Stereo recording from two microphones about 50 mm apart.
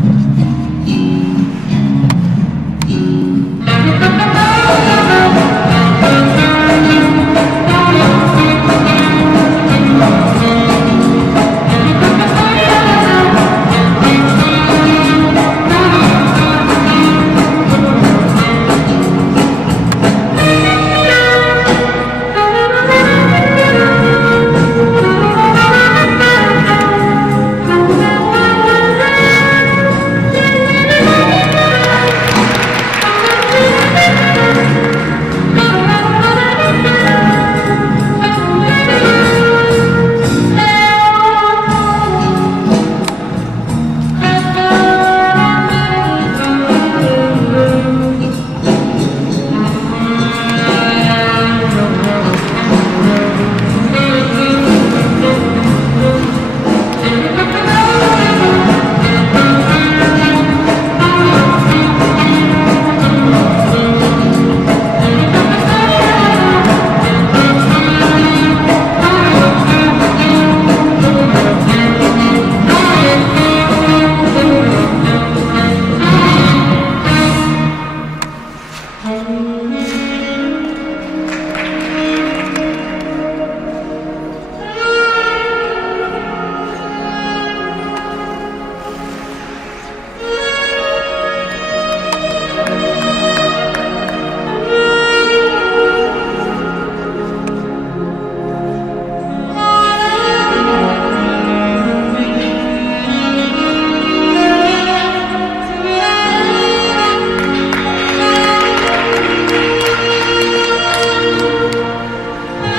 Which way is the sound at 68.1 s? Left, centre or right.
Centre.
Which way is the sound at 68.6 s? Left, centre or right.
Left.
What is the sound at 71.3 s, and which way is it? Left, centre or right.
Music, centre.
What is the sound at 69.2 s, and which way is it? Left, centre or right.
Music, centre.